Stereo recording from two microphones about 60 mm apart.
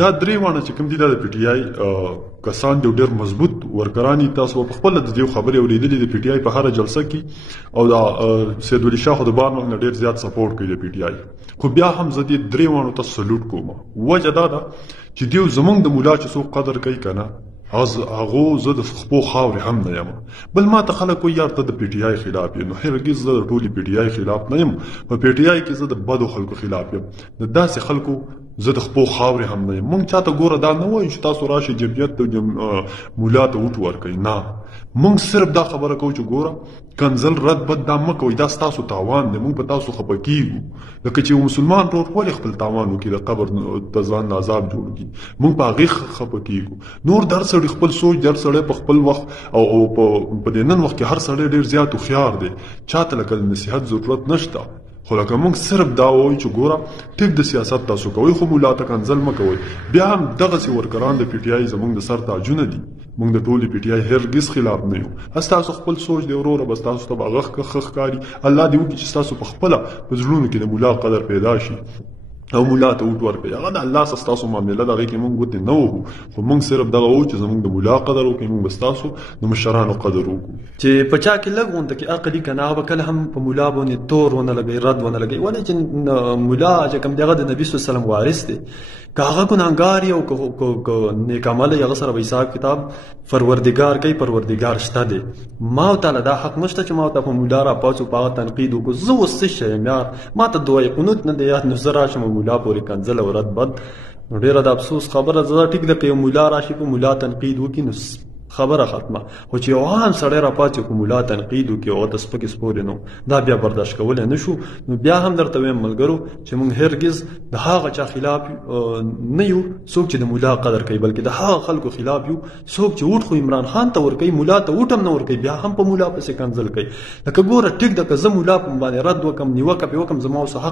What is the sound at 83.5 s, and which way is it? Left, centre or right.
Mantra, centre.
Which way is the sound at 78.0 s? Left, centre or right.
Left.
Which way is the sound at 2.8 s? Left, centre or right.
Left.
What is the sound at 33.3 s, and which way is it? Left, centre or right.
A man's voice, centre.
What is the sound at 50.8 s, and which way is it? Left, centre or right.
A man's voice, left.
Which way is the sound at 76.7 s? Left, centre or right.
Left.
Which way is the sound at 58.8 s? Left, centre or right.
Centre.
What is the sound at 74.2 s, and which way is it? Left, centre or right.
A man's voice, left.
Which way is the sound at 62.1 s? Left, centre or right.
Left.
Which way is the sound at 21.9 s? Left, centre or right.
Left.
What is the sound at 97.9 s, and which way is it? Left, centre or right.
A man's voice, left.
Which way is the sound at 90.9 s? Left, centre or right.
Left.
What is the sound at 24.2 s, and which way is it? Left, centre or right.
A man's voice, left.